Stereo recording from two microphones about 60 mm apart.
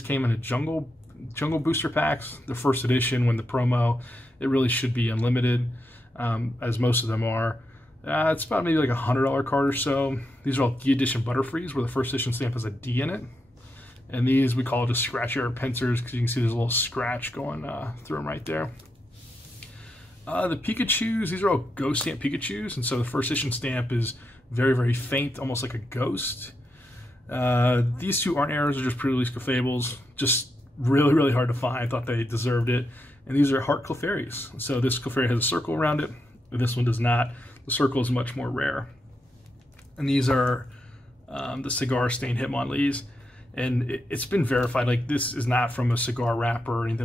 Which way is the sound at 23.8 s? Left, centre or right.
Left.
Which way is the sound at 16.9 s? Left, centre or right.
Left.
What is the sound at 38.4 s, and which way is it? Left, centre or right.
Speech, centre.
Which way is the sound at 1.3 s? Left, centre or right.
Left.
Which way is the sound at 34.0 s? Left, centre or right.
Left.